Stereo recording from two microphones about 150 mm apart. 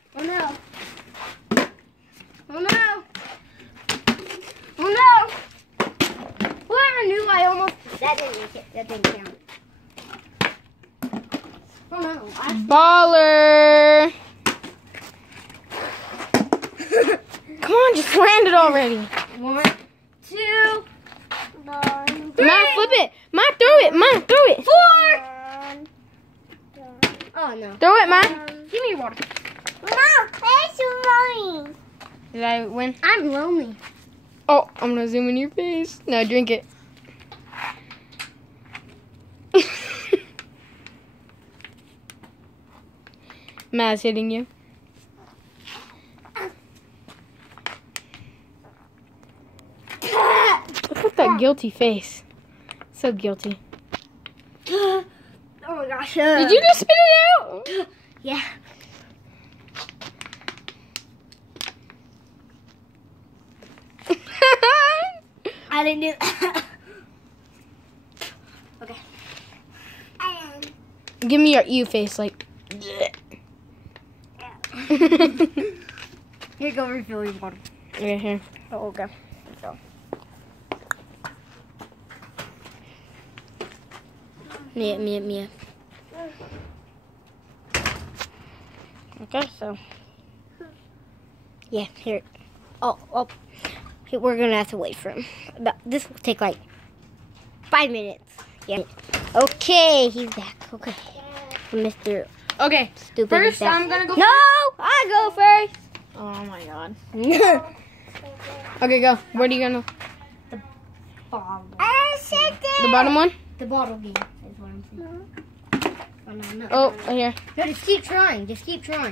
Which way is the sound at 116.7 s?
10° left (ahead or behind).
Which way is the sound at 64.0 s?
5° right (ahead or behind).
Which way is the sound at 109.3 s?
5° left (ahead or behind).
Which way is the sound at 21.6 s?
10° left (ahead or behind).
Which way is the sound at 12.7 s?
5° left (ahead or behind).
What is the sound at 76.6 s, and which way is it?
Speech, 10° left (ahead or behind).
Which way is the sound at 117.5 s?
65° left (ahead or behind).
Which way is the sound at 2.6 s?
15° right (ahead or behind).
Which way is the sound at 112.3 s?
5° left (ahead or behind).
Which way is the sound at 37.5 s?
10° left (ahead or behind).